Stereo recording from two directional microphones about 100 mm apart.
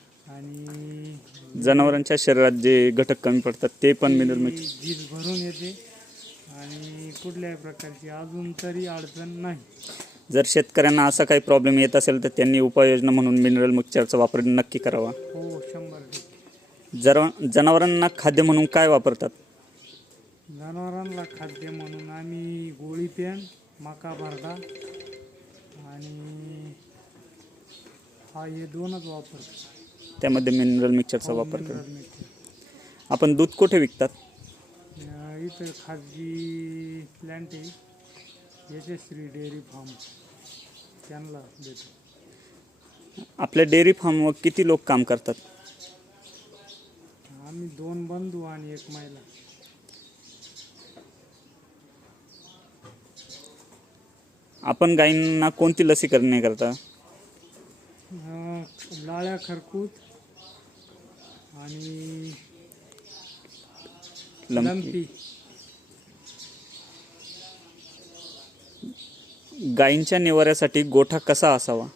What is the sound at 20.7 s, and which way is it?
Speech, 15° right (ahead or behind).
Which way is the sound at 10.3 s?
30° right (ahead or behind).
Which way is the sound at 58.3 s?
15° right (ahead or behind).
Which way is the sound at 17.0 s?
35° right (ahead or behind).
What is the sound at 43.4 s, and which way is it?
A man's voice, 30° right (ahead or behind).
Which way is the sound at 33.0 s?
35° right (ahead or behind).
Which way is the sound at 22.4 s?
30° right (ahead or behind).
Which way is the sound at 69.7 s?
35° right (ahead or behind).